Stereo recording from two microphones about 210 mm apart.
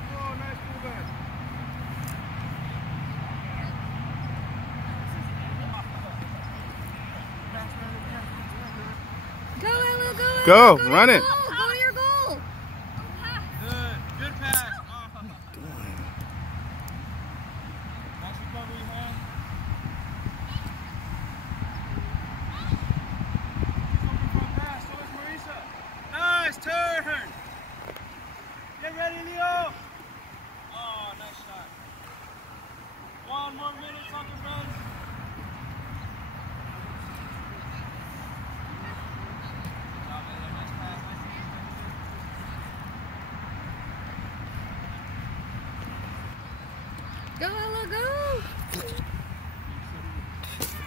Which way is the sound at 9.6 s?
40° right (ahead or behind).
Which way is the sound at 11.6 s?
40° right (ahead or behind).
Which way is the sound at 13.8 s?
Centre (ahead or behind).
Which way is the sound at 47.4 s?
45° right (ahead or behind).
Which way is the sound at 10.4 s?
Centre (ahead or behind).